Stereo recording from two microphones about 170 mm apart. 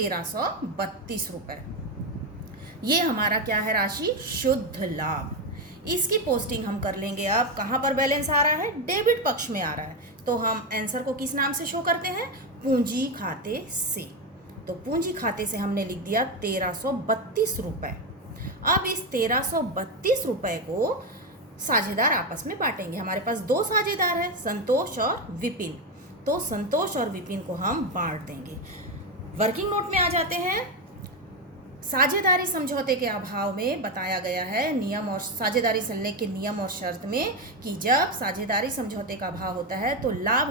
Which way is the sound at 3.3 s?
60° right (ahead or behind).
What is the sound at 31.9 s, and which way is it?
A woman's voice, 55° right (ahead or behind).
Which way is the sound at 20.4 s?
55° right (ahead or behind).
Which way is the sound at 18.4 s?
55° right (ahead or behind).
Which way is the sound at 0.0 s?
60° right (ahead or behind).